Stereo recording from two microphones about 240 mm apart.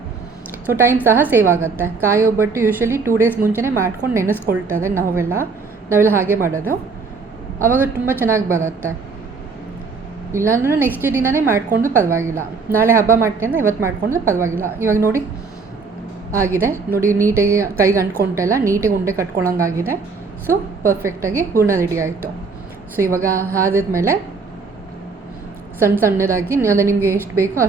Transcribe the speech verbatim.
So time ಸಹ save ಆಗುತ್ತೆ. ಕಾಯಿ ಒಬ್ಬಟ್ಟು ಯೂಶ್ವಲಿ ಟೂ ಡೇಸ್ ಮುಂಚೆನೇ ಮಾಡ್ಕೊಂಡು ನೆನೆಸ್ಕೊಳ್ತದೆ ನಾವೆಲ್ಲ ನಾವೆಲ್ಲ ಹಾಗೆ ಮಾಡೋದು. ಆವಾಗ ತುಂಬ ಚೆನ್ನಾಗಿ ಬರುತ್ತೆ. ಇಲ್ಲಾಂದ್ರೂ ನೆಕ್ಸ್ಟ್ ದಿನವೇ ಮಾಡಿಕೊಂಡು ಪರವಾಗಿಲ್ಲ. ನಾಳೆ ಹಬ್ಬ ಮಾಡ್ತೇನೆ ಇವತ್ತು ಮಾಡಿಕೊಂಡ್ರೆ ಪರವಾಗಿಲ್ಲ. ಇವಾಗ ನೋಡಿ ಆಗಿದೆ ನೋಡಿ, ನೀಟಾಗಿ ಕೈಗೆ ಅಂಟ್ಕೊಂಟೆಲ್ಲ ನೀಟಾಗಿ ಉಂಡೆ ಕಟ್ಕೊಳ್ಳೋಂಗಾಗಿದೆ. ಸೊ ಪರ್ಫೆಕ್ಟಾಗಿ ಹೂರ್ಣ ರೆಡಿ ಆಯಿತು. ಸೊ ಇವಾಗ ಆದಮೇಲೆ ಸಣ್ಣ ಸಣ್ಣದಾಗಿ ಅಂದರೆ ನಿಮಗೆ ಎಷ್ಟು ಬೇಕೋ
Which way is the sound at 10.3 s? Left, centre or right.
Centre.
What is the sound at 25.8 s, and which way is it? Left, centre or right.
A woman's voice, centre.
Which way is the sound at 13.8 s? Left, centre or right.
Centre.